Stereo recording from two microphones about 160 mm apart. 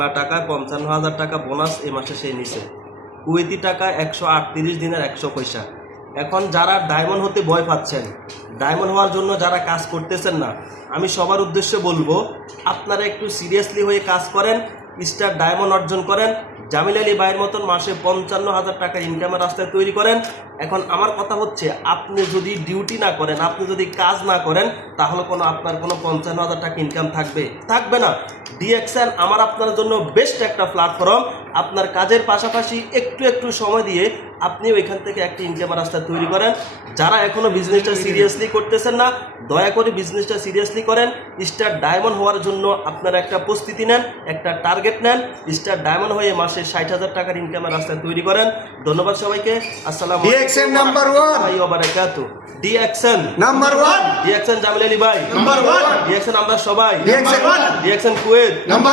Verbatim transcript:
টাকায় পঞ্চান্ন হাজার টাকা বোনাস এই মাসে সে নিছে। কুয়েতি টাকা একশো আটত্রিশ দিনের একশো পয়সা। এখন যারা ডায়মন্ড হতে ভয় পাচ্ছেন, ডায়মন্ড হওয়ার জন্য যারা কাজ করতেছেন না, আমি সবার উদ্দেশ্যে বলবো আপনারা একটু সিরিয়াসলি হয়ে কাজ করেন, স্টার ডায়মন্ড অর্জন করেন, জামিল আলী ভাইয়ের মতন মাসে পঞ্চান্ন হাজার টাকা ইনকামের রাস্তায় তৈরি করেন। এখন আমার কথা হচ্ছে, আপনি যদি ডিউটি না করেন, আপনি যদি কাজ না করেন, তাহলে কোনো আপনার কোনো পঞ্চান্ন হাজার টাকা ইনকাম থাকবে থাকবে না। ডিএক্সএন আমার আপনার জন্য বেস্ট একটা প্ল্যাটফর্ম। আপনার কাজের পাশাপাশি একটু একটু সময় দিয়ে আপনি ওইখান থেকে একটা ইনকামের রাস্তা তৈরি করেন। যারা এখনও বিজনেসটা সিরিয়াসলি করতেছেন না, দয়া করে বিজনেসটা সিরিয়াসলি করেন। স্টার ডায়মন্ড হওয়ার জন্য আপনারা একটা প্রস্তুতি নেন, একটা টার্গেট নেন, স্টার ডায়মন্ড হয়ে মাসে ষাট হাজার টাকার ইনকামের রাস্তা তৈরি করেন। ধন্যবাদ সবাইকে। আসসালামু আলাইকুম নাম্বার ওয়ান ওয়া বারাকাতুহু। DXN number one, DXN Jamil Ali ভাই নাম্বার ওয়ান, ডিএক্সএন আমরা সবাই ডিএক্সএন কুয়েত।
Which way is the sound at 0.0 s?
15° right (ahead or behind).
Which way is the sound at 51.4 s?
15° right (ahead or behind).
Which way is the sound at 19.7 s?
15° right (ahead or behind).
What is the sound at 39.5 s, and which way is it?
A man's voice, 15° right (ahead or behind).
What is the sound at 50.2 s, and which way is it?
A man's voice, 30° left (ahead or behind).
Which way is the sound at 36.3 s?
15° right (ahead or behind).